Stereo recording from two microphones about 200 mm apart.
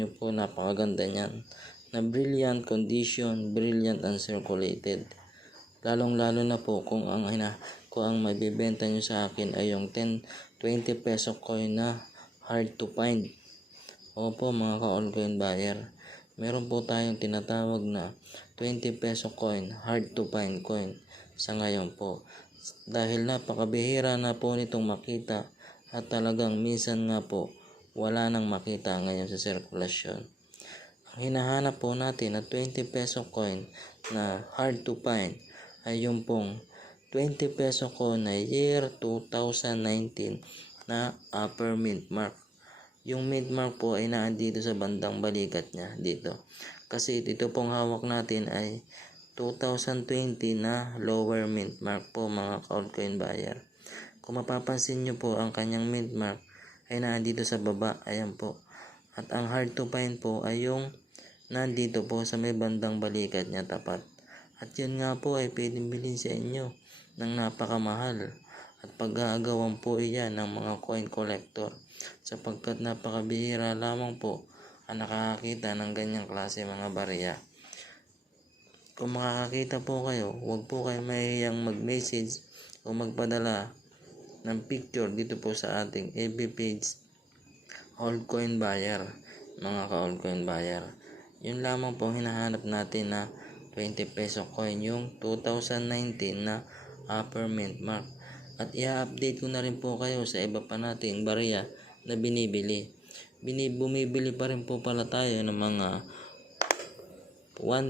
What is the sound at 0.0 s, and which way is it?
Speech, 20° left (ahead or behind).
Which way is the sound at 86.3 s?
15° left (ahead or behind).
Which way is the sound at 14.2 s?
25° left (ahead or behind).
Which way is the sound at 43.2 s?
20° left (ahead or behind).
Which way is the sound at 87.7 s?
15° left (ahead or behind).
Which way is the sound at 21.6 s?
20° left (ahead or behind).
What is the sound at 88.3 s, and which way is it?
Speech, 15° left (ahead or behind).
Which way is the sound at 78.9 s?
20° left (ahead or behind).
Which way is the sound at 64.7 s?
15° left (ahead or behind).